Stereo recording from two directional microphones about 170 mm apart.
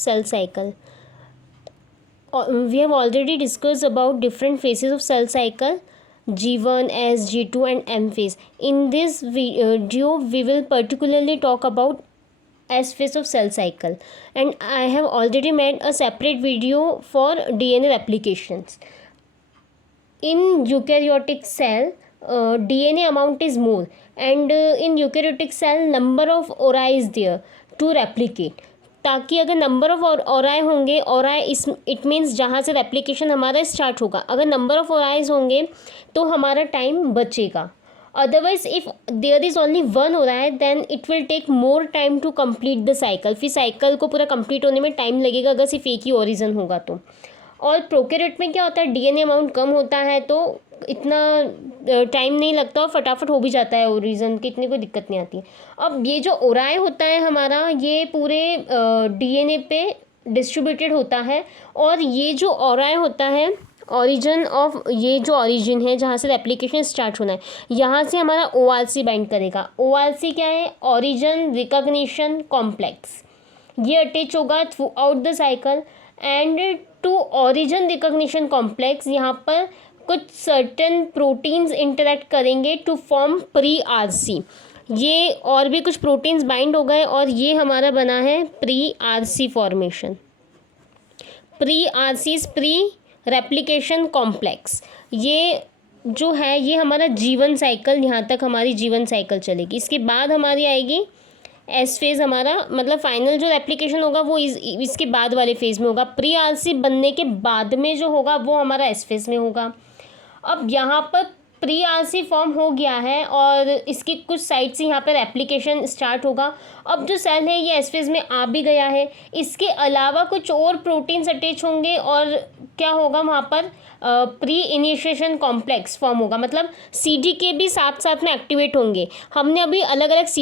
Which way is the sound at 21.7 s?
45° left (ahead or behind).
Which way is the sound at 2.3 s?
35° left (ahead or behind).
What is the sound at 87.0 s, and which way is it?
A woman's voice, 40° left (ahead or behind).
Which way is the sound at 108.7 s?
40° left (ahead or behind).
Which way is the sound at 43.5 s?
35° left (ahead or behind).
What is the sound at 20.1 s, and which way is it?
A woman's voice, 40° left (ahead or behind).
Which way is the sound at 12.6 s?
45° left (ahead or behind).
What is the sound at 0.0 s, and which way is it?
A woman's voice, 35° left (ahead or behind).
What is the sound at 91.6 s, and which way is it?
A woman's voice, 45° left (ahead or behind).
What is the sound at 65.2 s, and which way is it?
A woman's voice, 25° left (ahead or behind).